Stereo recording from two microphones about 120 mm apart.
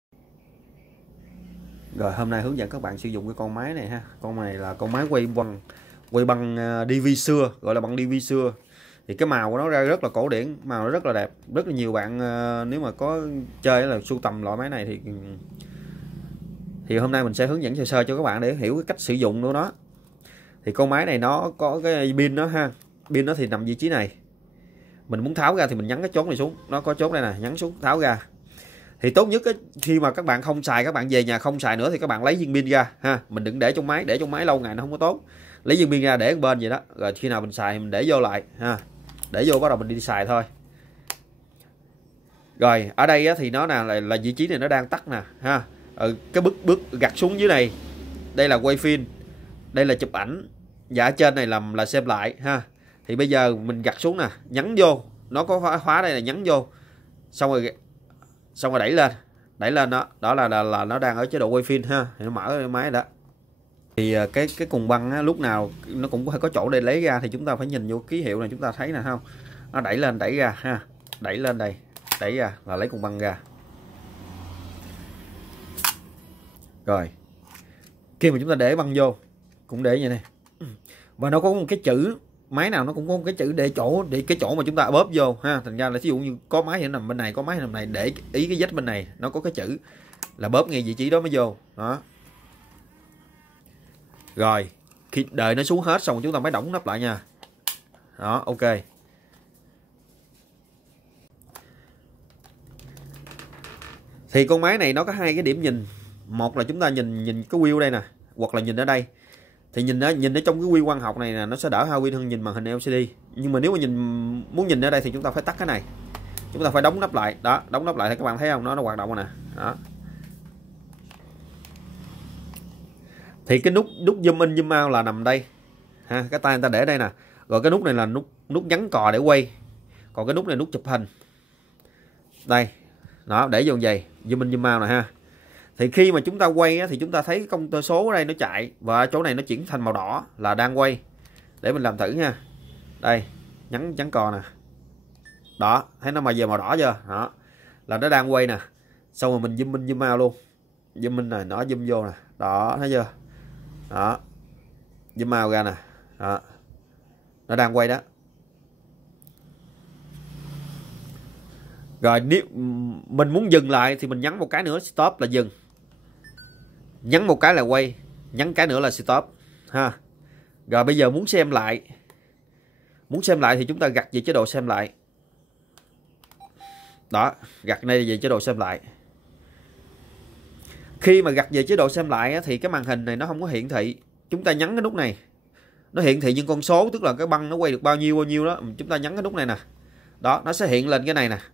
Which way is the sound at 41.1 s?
15° right (ahead or behind).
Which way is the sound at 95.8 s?
10° right (ahead or behind).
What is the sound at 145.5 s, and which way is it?
Speech, 25° right (ahead or behind).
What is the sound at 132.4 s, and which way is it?
Speech, 20° right (ahead or behind).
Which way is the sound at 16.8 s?
15° right (ahead or behind).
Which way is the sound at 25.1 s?
10° right (ahead or behind).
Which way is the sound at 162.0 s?
20° right (ahead or behind).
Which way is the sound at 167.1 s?
5° right (ahead or behind).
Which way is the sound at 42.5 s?
15° right (ahead or behind).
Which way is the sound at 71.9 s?
10° right (ahead or behind).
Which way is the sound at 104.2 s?
25° right (ahead or behind).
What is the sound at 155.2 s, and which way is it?
A man's voice, 25° right (ahead or behind).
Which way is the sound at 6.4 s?
Centre (ahead or behind).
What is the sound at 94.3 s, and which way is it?
Speech, 15° right (ahead or behind).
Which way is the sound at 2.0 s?
20° right (ahead or behind).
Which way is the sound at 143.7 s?
15° right (ahead or behind).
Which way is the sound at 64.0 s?
Centre (ahead or behind).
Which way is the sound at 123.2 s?
15° right (ahead or behind).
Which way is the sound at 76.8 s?
10° right (ahead or behind).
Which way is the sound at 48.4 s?
5° right (ahead or behind).